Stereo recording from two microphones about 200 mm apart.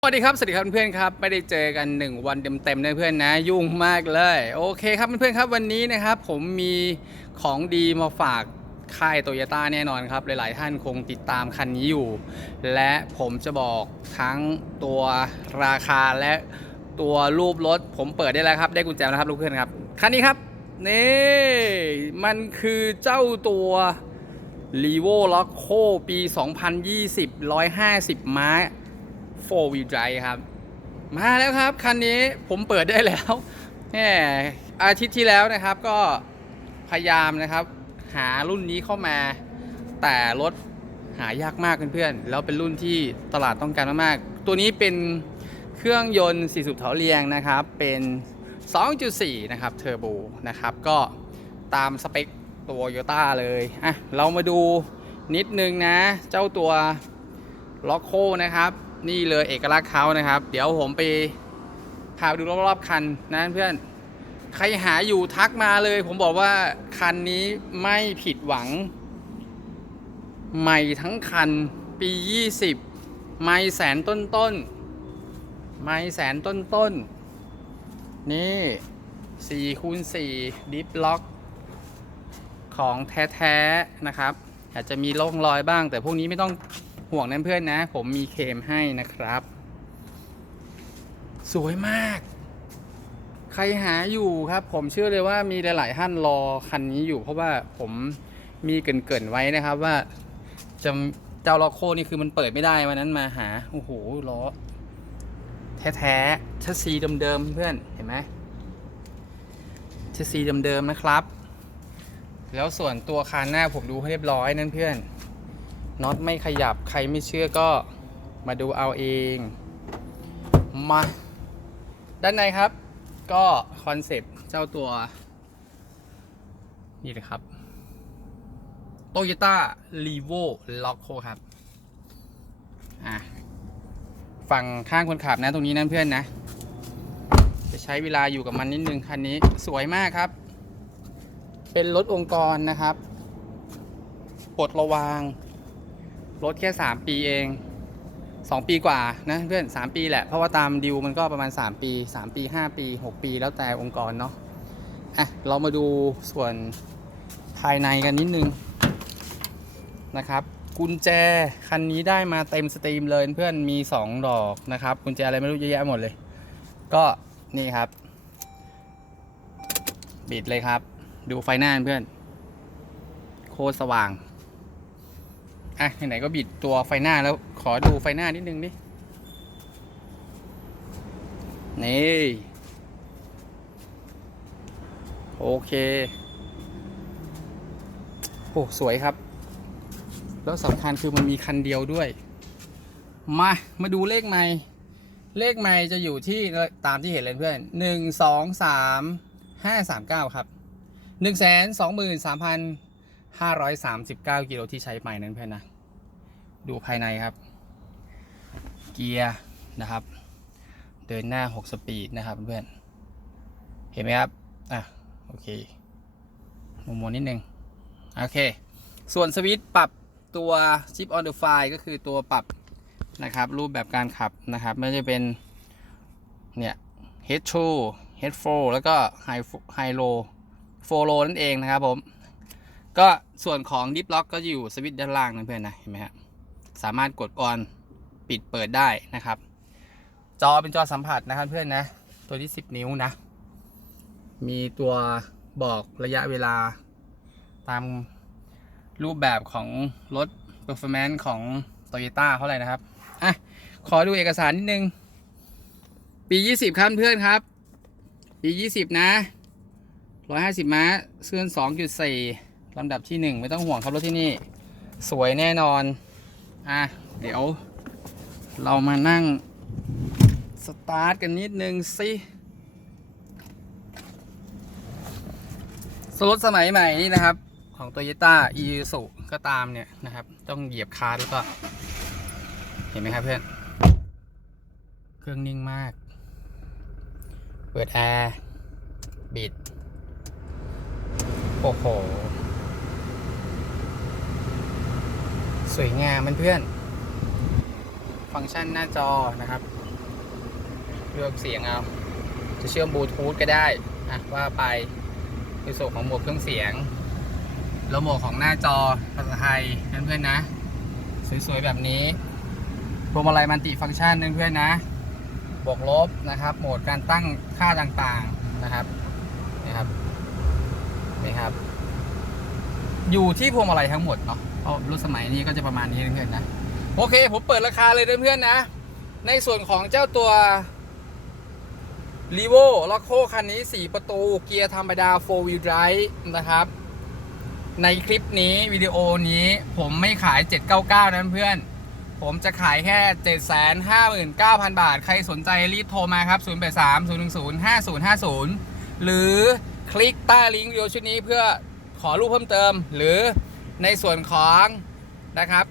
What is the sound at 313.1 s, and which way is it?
Speech, 10° left (ahead or behind).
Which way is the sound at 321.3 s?
15° left (ahead or behind).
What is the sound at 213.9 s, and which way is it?
Speech, 5° right (ahead or behind).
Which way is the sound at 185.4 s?
5° right (ahead or behind).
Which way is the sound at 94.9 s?
10° left (ahead or behind).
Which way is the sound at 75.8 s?
5° right (ahead or behind).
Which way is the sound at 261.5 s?
Centre (ahead or behind).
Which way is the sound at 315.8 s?
15° left (ahead or behind).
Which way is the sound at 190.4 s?
20° right (ahead or behind).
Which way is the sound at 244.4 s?
15° right (ahead or behind).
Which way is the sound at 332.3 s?
15° left (ahead or behind).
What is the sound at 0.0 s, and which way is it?
Speech, centre (ahead or behind).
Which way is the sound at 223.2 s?
5° left (ahead or behind).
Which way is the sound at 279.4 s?
Centre (ahead or behind).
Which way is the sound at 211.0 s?
Centre (ahead or behind).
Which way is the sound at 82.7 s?
10° left (ahead or behind).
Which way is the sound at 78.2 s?
15° right (ahead or behind).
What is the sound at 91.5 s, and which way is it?
Speech, centre (ahead or behind).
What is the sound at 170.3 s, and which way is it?
Speech, 5° right (ahead or behind).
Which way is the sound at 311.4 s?
30° left (ahead or behind).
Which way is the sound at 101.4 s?
20° left (ahead or behind).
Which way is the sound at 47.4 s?
10° right (ahead or behind).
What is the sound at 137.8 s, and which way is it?
Speech, centre (ahead or behind).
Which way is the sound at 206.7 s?
15° right (ahead or behind).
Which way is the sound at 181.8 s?
5° left (ahead or behind).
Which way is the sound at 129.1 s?
10° left (ahead or behind).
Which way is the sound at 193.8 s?
10° right (ahead or behind).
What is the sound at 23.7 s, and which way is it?
Speech, 10° right (ahead or behind).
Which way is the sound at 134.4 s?
5° left (ahead or behind).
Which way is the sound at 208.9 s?
5° right (ahead or behind).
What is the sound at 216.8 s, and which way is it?
Speech, centre (ahead or behind).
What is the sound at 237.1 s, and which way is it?
Speech, centre (ahead or behind).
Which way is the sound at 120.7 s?
20° left (ahead or behind).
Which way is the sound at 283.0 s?
Centre (ahead or behind).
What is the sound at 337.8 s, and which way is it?
Speech, 30° left (ahead or behind).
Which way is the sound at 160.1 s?
10° right (ahead or behind).